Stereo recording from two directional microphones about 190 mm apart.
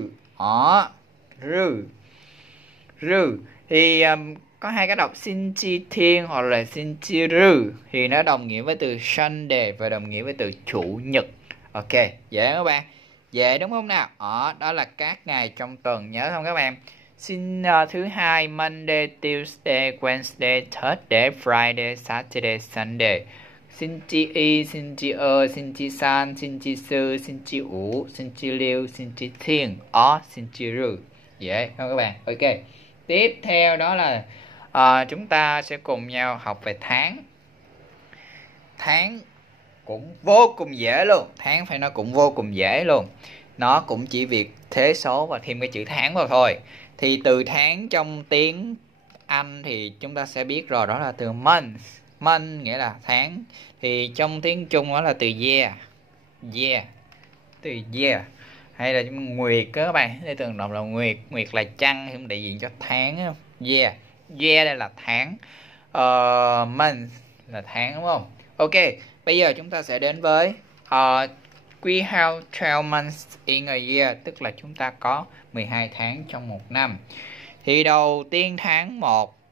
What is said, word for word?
Ó, rư, rư. Thì um, có hai cái đọc xin chi thiên hoặc là xin chi rư. Thì nó đồng nghĩa với từ Sunday và đồng nghĩa với từ chủ nhật. Ok, dễ các bạn. Dễ đúng không nào? Đó, đó là các ngày trong tuần, nhớ không các bạn? Xin uh, thứ hai Monday, Tuesday, Wednesday, Thursday, Friday, Saturday, Sunday. Xin chi y, xin chi ơ, xin chi san, xin chi sư, xin chi ủ, xin chi liêu, xin chi thiên, ó, xin chi rư. Dễ không các bạn? Ok. Tiếp theo đó là uh, chúng ta sẽ cùng nhau học về tháng. Tháng cũng vô cùng dễ luôn. Tháng phải nói cũng vô cùng dễ luôn. Nó cũng chỉ việc thế số và thêm cái chữ tháng vào thôi. Thì từ tháng trong tiếng Anh thì chúng ta sẽ biết rồi, đó là từ month. Month nghĩa là tháng. Thì trong tiếng Trung đó là từ year. Year. Từ year. Hay là nguyệt các bạn. Đây thường đọc là nguyệt. Nguyệt là trăng thì đại diện cho tháng không? Year. Year đây là tháng. uh, Month là tháng đúng không? Ok. Bây giờ chúng ta sẽ đến với uh, we have twelve months in a year. Tức là chúng ta có mười hai tháng trong một năm. Thì đầu tiên tháng một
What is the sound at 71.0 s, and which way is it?
A woman's voice, centre (ahead or behind).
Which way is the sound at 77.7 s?
30° right (ahead or behind).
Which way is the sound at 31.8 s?
20° left (ahead or behind).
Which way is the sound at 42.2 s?
10° right (ahead or behind).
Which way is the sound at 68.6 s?
5° right (ahead or behind).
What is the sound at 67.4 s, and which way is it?
Speech, centre (ahead or behind).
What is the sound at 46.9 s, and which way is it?
Speech, 20° right (ahead or behind).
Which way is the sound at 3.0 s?
10° right (ahead or behind).